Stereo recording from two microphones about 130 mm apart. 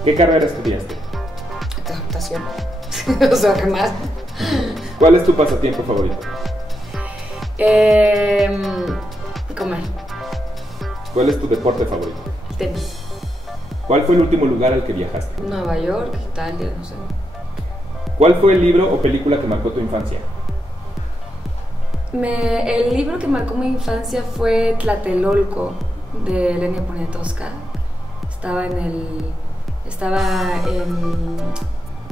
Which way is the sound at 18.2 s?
55° right (ahead or behind).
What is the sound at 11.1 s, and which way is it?
Speech, 60° right (ahead or behind).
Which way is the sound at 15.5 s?
5° right (ahead or behind).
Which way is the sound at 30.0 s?
Centre (ahead or behind).